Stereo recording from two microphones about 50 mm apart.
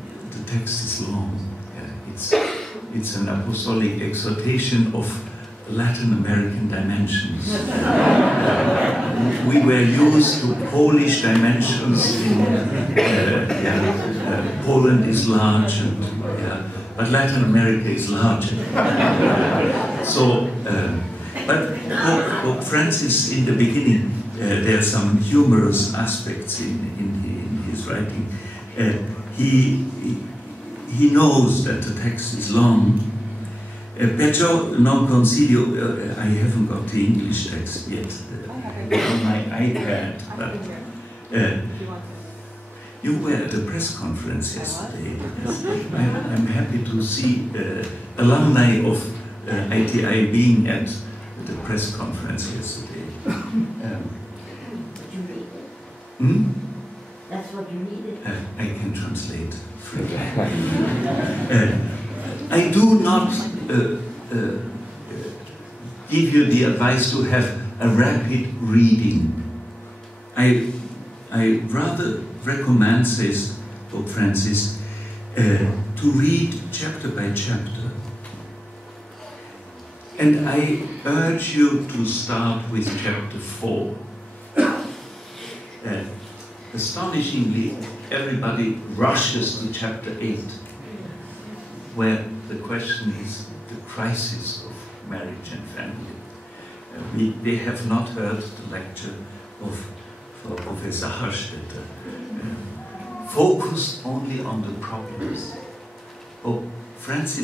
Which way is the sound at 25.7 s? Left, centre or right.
Left.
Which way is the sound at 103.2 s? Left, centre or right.
Left.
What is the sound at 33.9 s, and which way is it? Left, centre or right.
A man's voice, left.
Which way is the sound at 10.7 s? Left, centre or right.
Left.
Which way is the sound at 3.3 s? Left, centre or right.
Left.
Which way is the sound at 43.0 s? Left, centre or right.
Left.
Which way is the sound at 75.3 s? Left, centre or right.
Left.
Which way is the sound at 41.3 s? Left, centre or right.
Left.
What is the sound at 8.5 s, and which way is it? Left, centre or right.
Cough, centre.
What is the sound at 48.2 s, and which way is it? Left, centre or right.
Speech, left.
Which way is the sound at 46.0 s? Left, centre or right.
Left.